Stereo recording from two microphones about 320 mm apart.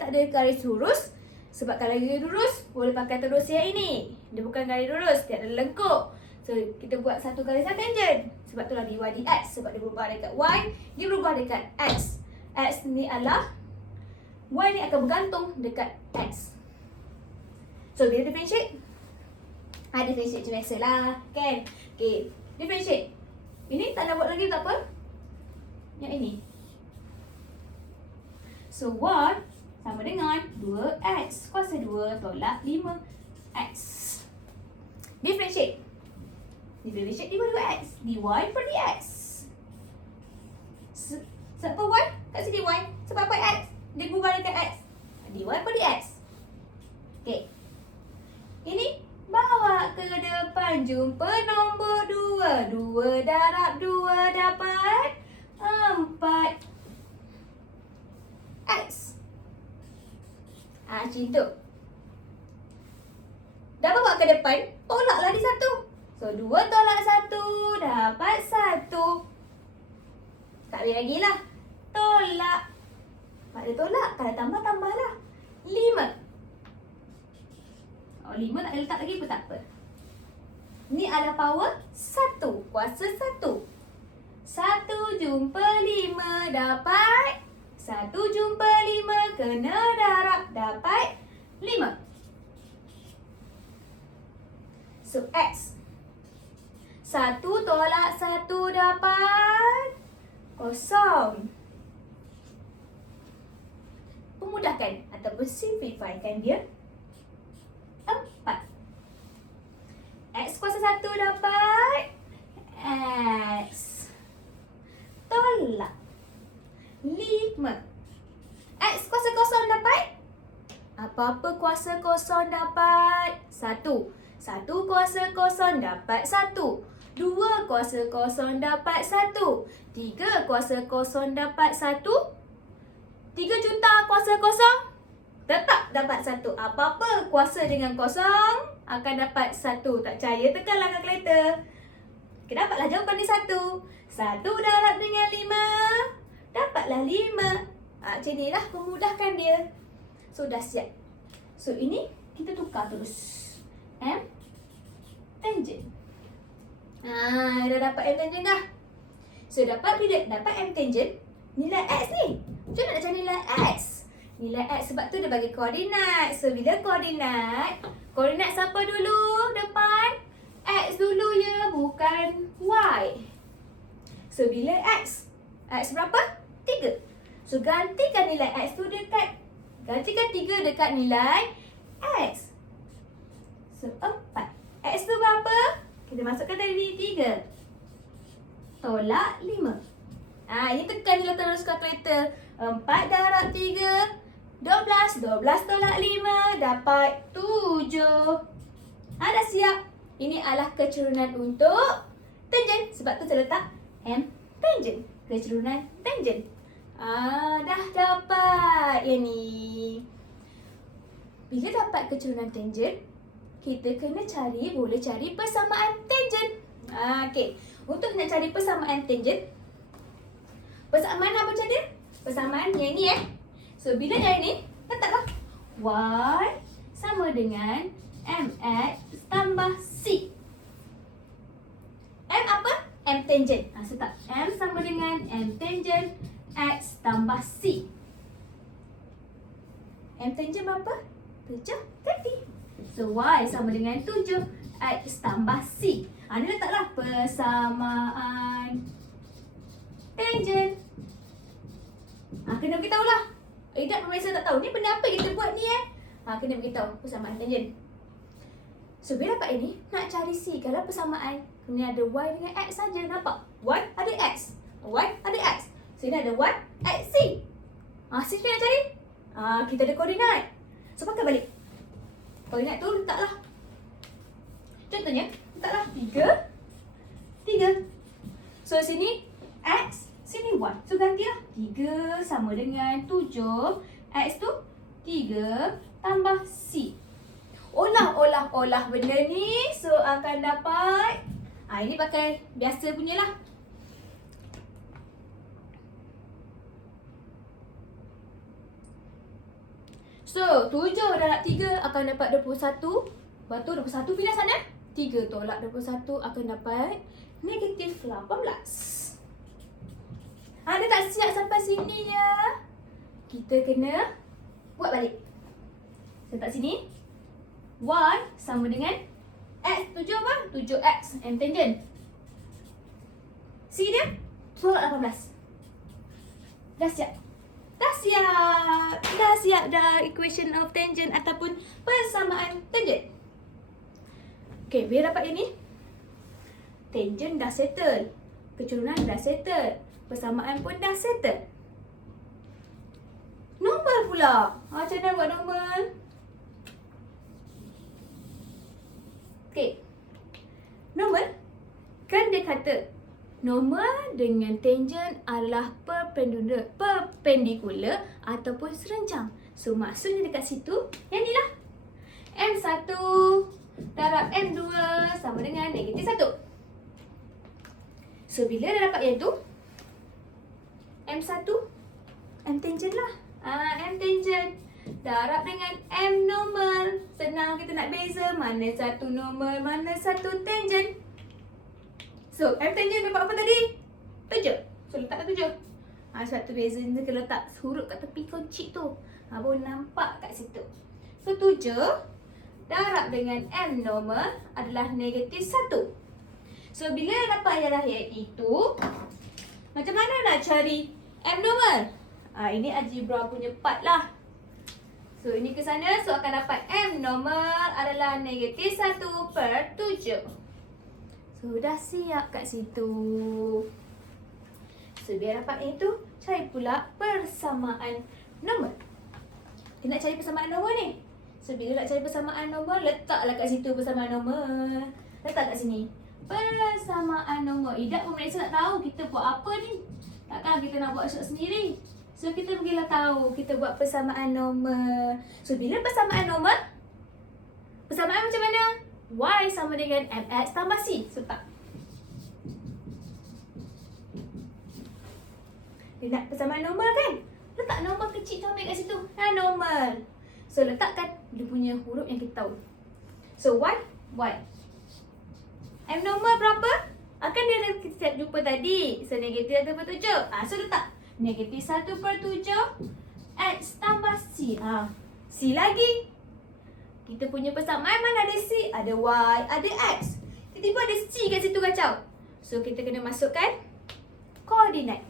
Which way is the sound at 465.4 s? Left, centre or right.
Centre.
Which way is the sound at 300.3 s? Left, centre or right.
Centre.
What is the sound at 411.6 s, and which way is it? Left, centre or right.
A woman's voice, centre.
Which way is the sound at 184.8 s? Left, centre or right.
Centre.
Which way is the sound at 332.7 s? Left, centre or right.
Centre.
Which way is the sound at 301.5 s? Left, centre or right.
Centre.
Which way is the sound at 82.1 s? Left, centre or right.
Centre.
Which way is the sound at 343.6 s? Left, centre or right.
Centre.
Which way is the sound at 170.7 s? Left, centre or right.
Centre.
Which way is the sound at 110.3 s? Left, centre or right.
Centre.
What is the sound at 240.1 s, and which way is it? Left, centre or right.
A woman's voice, centre.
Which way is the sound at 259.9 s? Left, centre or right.
Centre.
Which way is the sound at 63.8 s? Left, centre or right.
Centre.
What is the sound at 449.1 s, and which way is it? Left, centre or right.
A woman's voice, centre.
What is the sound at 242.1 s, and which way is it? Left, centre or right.
A woman's voice, centre.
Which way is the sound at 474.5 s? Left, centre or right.
Centre.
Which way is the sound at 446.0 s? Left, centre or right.
Centre.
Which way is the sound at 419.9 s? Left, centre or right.
Centre.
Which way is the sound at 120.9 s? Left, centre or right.
Centre.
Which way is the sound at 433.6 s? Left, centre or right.
Centre.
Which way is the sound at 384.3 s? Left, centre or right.
Centre.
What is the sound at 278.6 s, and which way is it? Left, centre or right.
A woman's voice, centre.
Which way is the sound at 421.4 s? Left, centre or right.
Centre.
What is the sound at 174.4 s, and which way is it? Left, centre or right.
A woman's voice, centre.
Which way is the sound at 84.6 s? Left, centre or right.
Centre.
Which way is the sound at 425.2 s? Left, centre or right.
Centre.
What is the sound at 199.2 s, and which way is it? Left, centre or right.
A woman's voice, centre.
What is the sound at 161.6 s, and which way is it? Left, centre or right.
A woman's voice, centre.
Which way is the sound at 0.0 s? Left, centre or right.
Centre.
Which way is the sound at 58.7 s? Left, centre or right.
Centre.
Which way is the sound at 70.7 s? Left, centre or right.
Centre.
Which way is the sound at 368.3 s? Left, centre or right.
Centre.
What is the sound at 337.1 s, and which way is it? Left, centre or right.
A woman's voice, centre.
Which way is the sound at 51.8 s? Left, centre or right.
Centre.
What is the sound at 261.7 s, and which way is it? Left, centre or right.
A woman's voice, centre.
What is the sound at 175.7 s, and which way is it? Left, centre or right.
A child's voice, centre.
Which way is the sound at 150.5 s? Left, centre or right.
Centre.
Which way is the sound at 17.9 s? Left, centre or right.
Centre.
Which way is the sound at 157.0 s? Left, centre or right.
Centre.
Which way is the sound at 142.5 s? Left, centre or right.
Centre.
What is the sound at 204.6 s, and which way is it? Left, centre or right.
A woman's voice, centre.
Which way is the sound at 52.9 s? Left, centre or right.
Centre.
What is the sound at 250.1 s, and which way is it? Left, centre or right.
Child singing, centre.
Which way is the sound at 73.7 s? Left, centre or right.
Centre.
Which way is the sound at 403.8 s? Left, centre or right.
Centre.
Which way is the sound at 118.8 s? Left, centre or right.
Centre.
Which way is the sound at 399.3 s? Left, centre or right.
Left.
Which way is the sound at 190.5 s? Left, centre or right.
Centre.